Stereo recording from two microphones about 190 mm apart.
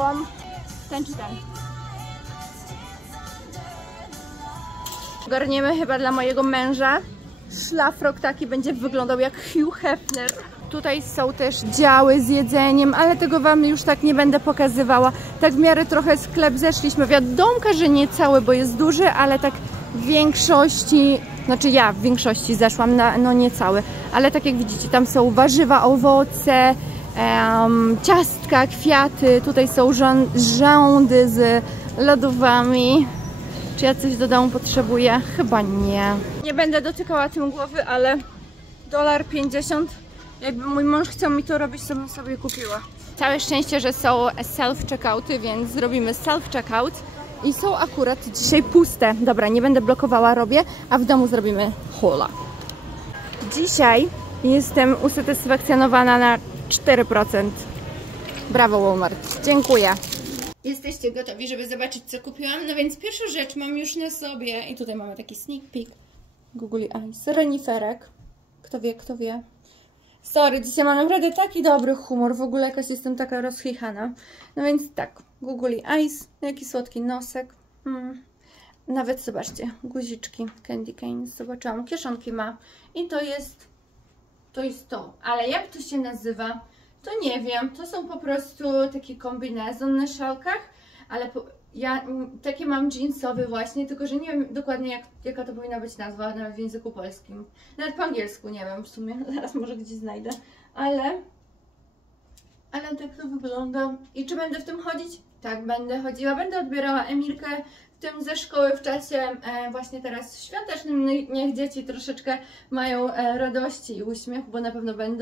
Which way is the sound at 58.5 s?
20° right (ahead or behind).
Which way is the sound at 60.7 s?
50° right (ahead or behind).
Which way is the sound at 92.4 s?
Centre (ahead or behind).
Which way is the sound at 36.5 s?
5° left (ahead or behind).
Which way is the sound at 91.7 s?
Centre (ahead or behind).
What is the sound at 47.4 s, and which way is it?
A woman's voice, 25° right (ahead or behind).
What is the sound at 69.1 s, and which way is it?
A woman's voice, 25° right (ahead or behind).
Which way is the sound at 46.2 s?
10° left (ahead or behind).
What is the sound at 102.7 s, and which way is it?
Speech, centre (ahead or behind).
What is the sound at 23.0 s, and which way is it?
A woman's voice, 10° right (ahead or behind).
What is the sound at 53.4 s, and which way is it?
A woman's voice, 15° right (ahead or behind).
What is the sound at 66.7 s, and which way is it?
A woman's voice, 25° right (ahead or behind).